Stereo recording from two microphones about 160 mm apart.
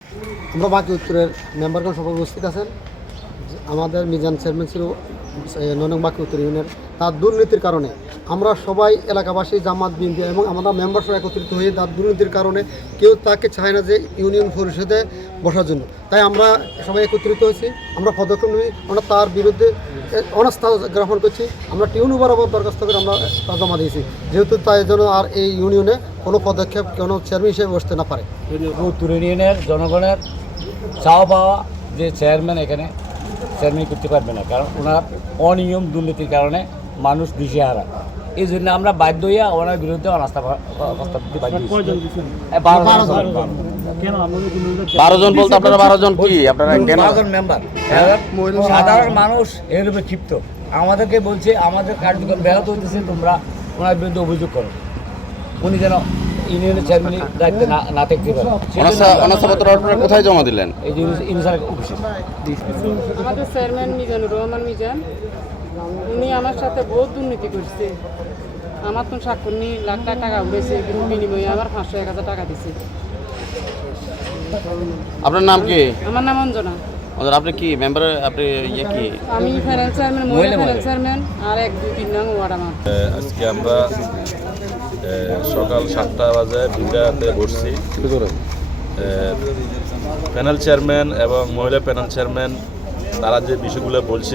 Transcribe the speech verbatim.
আমরা বাকি উত্তরের মেম্বারগণ সবাই উপস্থিত আছেন। আমাদের মিজান চেয়ারম্যান ছিল নয় নং বাকি উত্তর ইউনিয়নের, তার দুর্নীতির কারণে আমরা সবাই এলাকাবাসী জামাত বিএনপি এবং আমরা মেম্বার সহ একত্রিত হয়ে তার দুর্নীতির কারণে কেউ তাকে চায় না যে ইউনিয়ন পরিষদে বসার জন্য, তাই আমরা সবাই একত্রিত হয়েছি। আমরা পদক্ষেপ নিই, আমরা তার বিরুদ্ধে অনাস্থা গ্রহণ করছি। আমরা টিউন বরাবর দরখাস্ত করে আমরা তা জমা দিয়েছি, যেহেতু তাই যেন আর এই ইউনিয়নে কোনো পদক্ষেপ কোনো চেয়ারম্যান হিসেবে বসতে না পারে। উত্তর ইউনিয়নের জনগণের চাওয়া পাওয়া যে চেয়ারম্যান এখানে চেয়ারম্যান করতে পারবে না, কারণ ওনার অনিয়ম দুর্নীতির কারণে মানুষ দিশেহারা। এই জন্য আমরা বাধ্য হইয়া ওনার বিরুদ্ধে অনাস্থা প্রস্তাব দিতে বাধ্য হয়েছি। বারো জন বলতে আপনারা বারো জন কি আপনারা বারো জন মেম্বার। সাধারণ মানুষ এর উপরে ক্ষিপ্ত, আমাদেরকে বলছে আমাদের কার্যক্রম ব্যাহত হইতেছে, তোমরা ওনার বিরুদ্ধে অভিযোগ করো, উনি যেন ইউনিয়নের চেয়ারম্যানের দায়িত্বে না না থাকতে পারে। অনাস্থাপত্র আপনারা কোথায় জমা দিলেন? এই যে ইনসার অফিসে। আমাদের চেয়ারম্যান মিজানুর রহমান মিজান, উনি আমার সাথে বহুত দুর্নীতি করছে। আমার তো স্বাক্ষর নিয়ে লাখ লাখ টাকা উঠেছে, কিন্তু বিনিময়ে আমার পাঁচশো এক হাজার টাকা দিচ্ছে। আপনার নাম কি? আমার নাম অঞ্জনা। আপনি কি মেম্বার? আপনি ইয়ে কি? আমি ফাইন্যান্স চেয়ারম্যান, মহিলা ফাইন্যান্স চেয়ারম্যান আর এক দুই তিন নং ওয়ার্ড আমার। আজকে আমরা সকাল সাতটা বাজে বিঘাতে বসছি। প্যানেল চেয়ারম্যান এবং মহিলা প্যানেল চেয়ারম্যান তারা যে বিষয়গুলো বলছে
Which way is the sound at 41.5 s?
50° right (ahead or behind).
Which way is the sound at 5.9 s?
30° left (ahead or behind).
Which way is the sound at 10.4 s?
25° left (ahead or behind).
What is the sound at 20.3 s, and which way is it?
Speech, 15° right (ahead or behind).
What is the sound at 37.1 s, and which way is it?
Speech, 40° left (ahead or behind).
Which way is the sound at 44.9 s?
40° left (ahead or behind).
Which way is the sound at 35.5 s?
35° left (ahead or behind).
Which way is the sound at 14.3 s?
90° left.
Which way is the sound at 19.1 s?
30° left (ahead or behind).